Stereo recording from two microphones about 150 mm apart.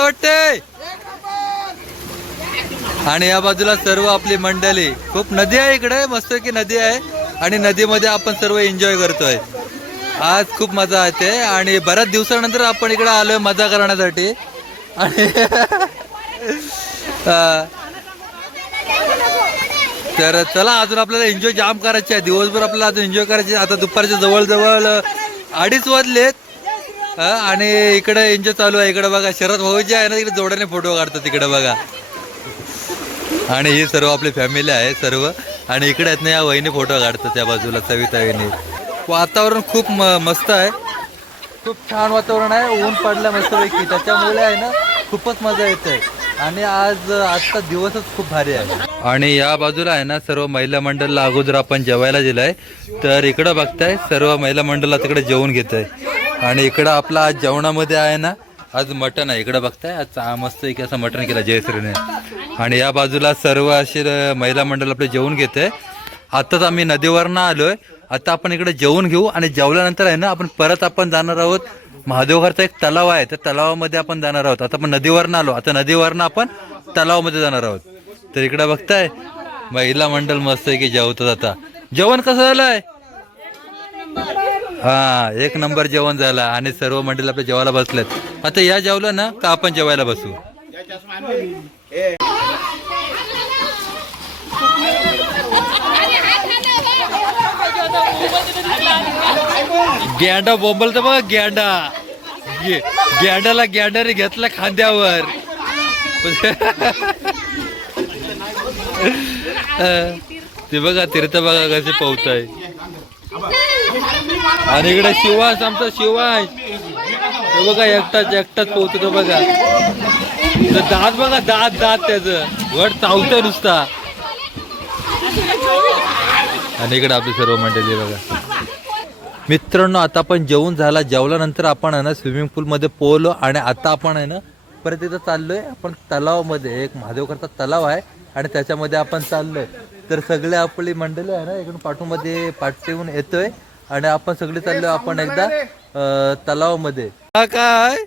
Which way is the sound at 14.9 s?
30° right (ahead or behind).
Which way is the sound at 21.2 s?
10° right (ahead or behind).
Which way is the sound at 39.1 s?
Centre (ahead or behind).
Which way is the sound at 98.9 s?
40° right (ahead or behind).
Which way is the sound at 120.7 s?
5° right (ahead or behind).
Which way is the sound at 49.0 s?
5° right (ahead or behind).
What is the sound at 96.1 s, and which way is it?
Children playing, 75° right (ahead or behind).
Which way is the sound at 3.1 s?
5° right (ahead or behind).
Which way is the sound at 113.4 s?
65° left (ahead or behind).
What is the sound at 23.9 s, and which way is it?
A man's voice, 5° right (ahead or behind).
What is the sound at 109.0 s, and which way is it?
Speech, centre (ahead or behind).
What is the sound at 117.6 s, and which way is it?
Speech, 5° right (ahead or behind).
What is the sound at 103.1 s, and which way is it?
Speech, centre (ahead or behind).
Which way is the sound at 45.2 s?
5° right (ahead or behind).